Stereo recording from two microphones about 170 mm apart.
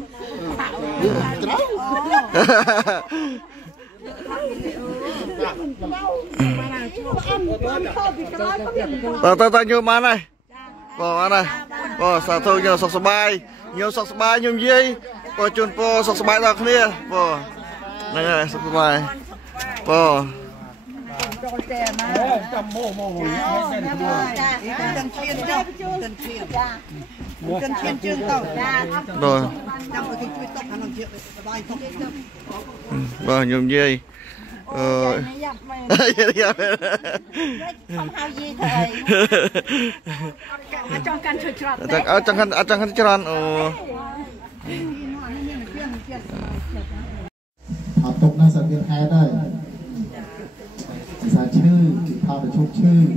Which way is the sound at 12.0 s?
10° left (ahead or behind).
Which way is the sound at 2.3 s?
20° left (ahead or behind).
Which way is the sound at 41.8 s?
20° left (ahead or behind).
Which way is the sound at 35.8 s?
25° left (ahead or behind).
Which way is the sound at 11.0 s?
25° left (ahead or behind).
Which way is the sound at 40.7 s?
90° left.